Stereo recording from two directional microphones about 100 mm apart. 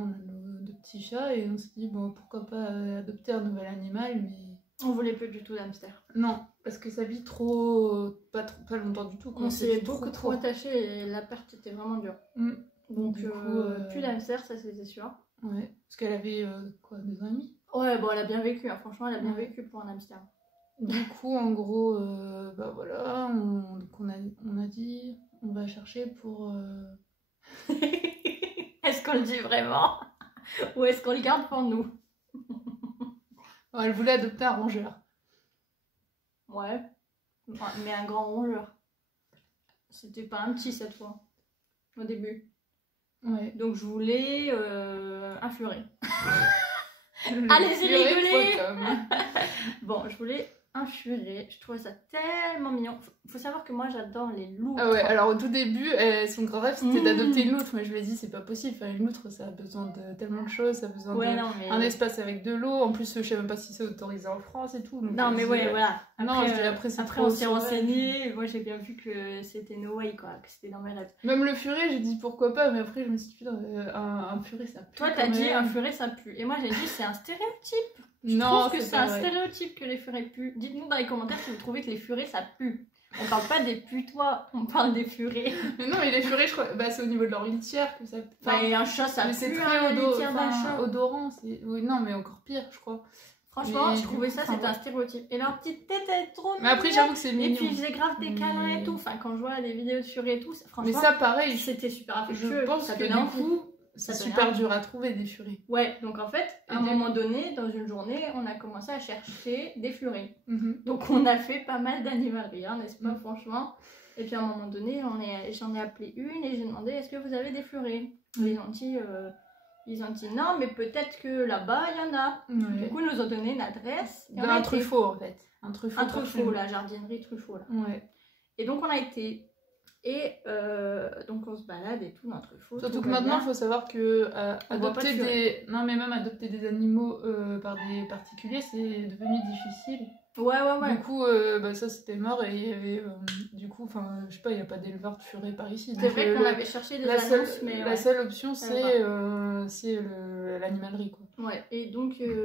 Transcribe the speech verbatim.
On a nos deux petits chats et on s'est dit bon pourquoi pas adopter un nouvel animal, mais on voulait plus du tout d'hamster. Non, parce que ça vit trop, pas trop, pas longtemps du tout. Quoi. On s'est beaucoup trop, trop attaché et la perte était vraiment dure. Mm. Donc du coup, euh, euh... plus d'hamster, ça c'était sûr. Ouais, parce qu'elle avait euh, quoi, deux ans et demi. Ouais, bon elle a bien vécu, hein. Franchement elle a bien ouais. vécu pour un hamster. Du coup en gros, euh, bah voilà, on, donc on, a, on a dit on va chercher pour... Euh... Est-ce qu'on le dit vraiment? Ou est-ce qu'on le garde pour nous? Oh, elle voulait adopter un rongeur. Ouais, mais un grand rongeur. C'était pas un petit cette fois, au début. Ouais. Donc je voulais euh, un furet. Allez-y rigoler. Bon, je voulais un furet. Je trouvais ça tellement mignon. Faut, faut savoir que moi j'adore les loutres. Ah ouais, alors au tout début, euh, son grand rêve c'était mmh. d'adopter une loutre. Mais je lui ai dit c'est pas possible. Enfin, une loutre ça a besoin de tellement de choses. Ça a besoin ouais, d'un mais... espace avec de l'eau. En plus, je sais même pas si c'est autorisé en France et tout. Donc, non, mais ouais, ouais, voilà. Après, non, je dis, après, après on s'est renseigné. Et moi j'ai bien vu que c'était no way quoi. Que c'était dans mes rêves. Même le furet, j'ai dit pourquoi pas. Mais après, je me suis dit euh, un, un furet ça pue. Toi t'as dit un furet ça pue. Et moi j'ai dit c'est un stéréotype. Je non, trouve que c'est un vrai. stéréotype que les furets puent. Dites-nous dans les commentaires si vous trouvez que les furets ça pue. On parle pas des putois, on parle des furets. Mais non, mais les furets, je crois, bah, c'est au niveau de leur litière que ça pue. Enfin, et un chat ça pue. C'est très hein, odo... enfin, odorant. Oui, non, mais encore pire, je crois. Franchement, mais je trouvais ça, c'était un stéréotype. Et leur petite tête, elle est trop mignonne. Mais après, j'avoue que c'est mignon. Et puis, ils faisaient grave des câlins mais... et tout. Enfin, quand je vois des vidéos de furets et tout, franchement. Mais ça, pareil, c'était super affectueux. Je pense ça que du coup. C'est super dur à trouver des furets. Ouais, donc en fait, à un moment donné, dans une journée, on a commencé à chercher des furets. Mm-hmm. Donc on a fait pas mal d'animaleries, hein, n'est-ce pas, mm. franchement. Et puis à un moment donné, j'en ai, ai appelé une et j'ai demandé est-ce que vous avez des furets. Mm. Ils ont dit, euh, ils ont dit non, mais peut-être que là-bas il y en a. Mm. Du coup, ils nous ont donné une adresse. Et un truffaut en fait. Un truffaut, un truffaut la jardinerie truffaut là. Ouais. Et donc on a été. Et euh, donc on se balade et tout dans le truffaut. Surtout que maintenant il faut savoir que euh, adopter de des non mais même adopter des animaux euh, par des particuliers c'est devenu difficile. Ouais ouais ouais. Du coup euh, bah, ça c'était mort et il y avait euh, du coup enfin je sais pas il y a pas d'éleveur de furets par ici. C'est vrai euh, qu'on avait cherché des annonces seule, mais la ouais. seule option c'est euh, c'est l'animalerie quoi. Ouais et donc euh,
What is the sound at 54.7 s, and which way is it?
Speech, 30° right (ahead or behind).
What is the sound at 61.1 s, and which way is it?
Speech, 30° left (ahead or behind).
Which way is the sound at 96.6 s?
30° right (ahead or behind).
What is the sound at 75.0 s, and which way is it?
Speech, 30° left (ahead or behind).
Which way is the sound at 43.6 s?
30° left (ahead or behind).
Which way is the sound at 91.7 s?
25° right (ahead or behind).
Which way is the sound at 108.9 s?
25° left (ahead or behind).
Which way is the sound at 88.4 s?
30° left (ahead or behind).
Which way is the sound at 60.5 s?
20° right (ahead or behind).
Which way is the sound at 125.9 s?
30° left (ahead or behind).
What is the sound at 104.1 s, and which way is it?
A woman's voice, 30° right (ahead or behind).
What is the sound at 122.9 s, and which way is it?
Speech, 25° left (ahead or behind).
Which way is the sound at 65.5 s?
35° left (ahead or behind).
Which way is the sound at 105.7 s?
25° left (ahead or behind).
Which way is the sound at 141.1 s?
30° right (ahead or behind).